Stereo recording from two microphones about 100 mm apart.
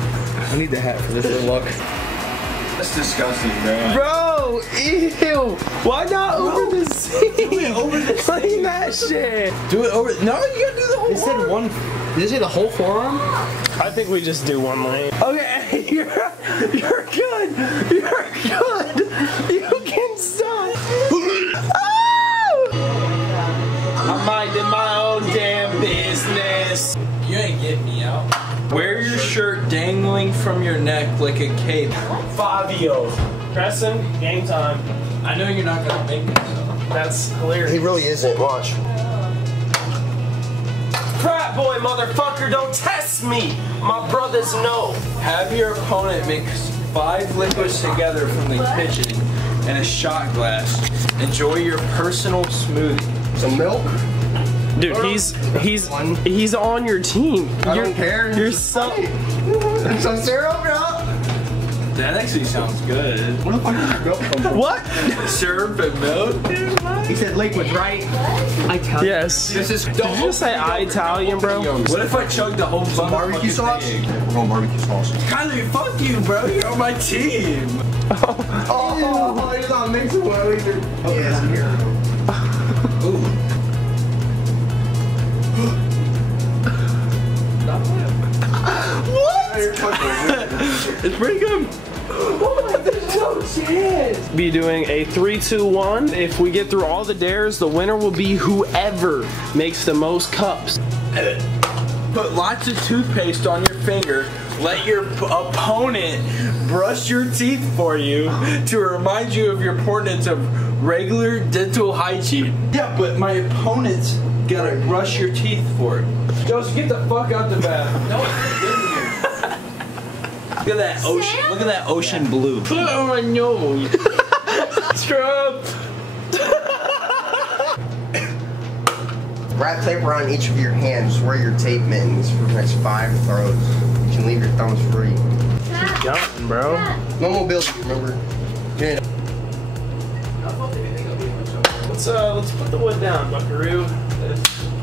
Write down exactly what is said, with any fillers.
I need the hat for this little walk. That's disgusting, bro. Bro, ew. Why not bro, over the sink? Do it over the sink. Clean that shit. Do it over. No, you gotta do the whole They said one. Did they say the whole forearm? I think we just do one lane. Okay, you're, you're good. You're good. You can stop. Oh! I'm minding my own damn business. You ain't getting me out. Wear your shirt dangling from your neck like a cape. Fabio. Preston, game time. I know you're not gonna make it, so. That's hilarious. He really isn't. Watch. Frat boy, motherfucker, don't test me! My brothers know. Have your opponent mix five liquids together from the kitchen and a shot glass. Enjoy your personal smoothie. Some milk? Dude, he's he's he's on your team. I you're, don't care. You're so some syrup, bro. That actually sounds good. What the fuck is your milk come from? What? Syrup and milk? Dude, he said liquid, right? Italian. Yes. This is. Did you just say Italian, bro? What if I chugged the whole some barbecue sauce? Egg? We're going barbecue sauce. Kylie, fuck you, bro. You're on my team. Oh, oh, oh you're not mixing well either. Oh, yeah, here. Ooh. What? It's pretty good. Oh my God, be doing a three, two, one. If we get through all the dares, the winner will be whoever makes the most cups. Put lots of toothpaste on your finger. Let your opponent brush your teeth for you to remind you of your importance of regular dental hygiene. Yeah, but my opponent's gotta brush your teeth for it. Joseph, get the fuck out the bathroom. No, look at that ocean. Look at that ocean blue. Put it on my nose. Scrub. Wrap tape around each of your hands. Wear your tape mittens for the next five throws. You can leave your thumbs free. Keep going, bro. No mobility, remember? Yeah. Let's uh, let's put the wood down, Buckaroo.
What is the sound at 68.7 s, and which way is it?
Speech, centre (ahead or behind).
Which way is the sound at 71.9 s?
35° left (ahead or behind).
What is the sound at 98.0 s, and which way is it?
Speech, centre (ahead or behind).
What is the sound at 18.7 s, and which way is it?
Chuckle, 20° left (ahead or behind).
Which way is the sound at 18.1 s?
25° left (ahead or behind).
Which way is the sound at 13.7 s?
45° left (ahead or behind).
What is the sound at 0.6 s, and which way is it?
Speech, 25° left (ahead or behind).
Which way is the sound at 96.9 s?
35° left (ahead or behind).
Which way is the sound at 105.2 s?
Centre (ahead or behind).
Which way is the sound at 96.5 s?
25° left (ahead or behind).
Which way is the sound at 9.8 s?
Centre (ahead or behind).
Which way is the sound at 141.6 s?
5° left (ahead or behind).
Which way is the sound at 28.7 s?
Centre (ahead or behind).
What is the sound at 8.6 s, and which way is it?
A woman's voice, 35° left (ahead or behind).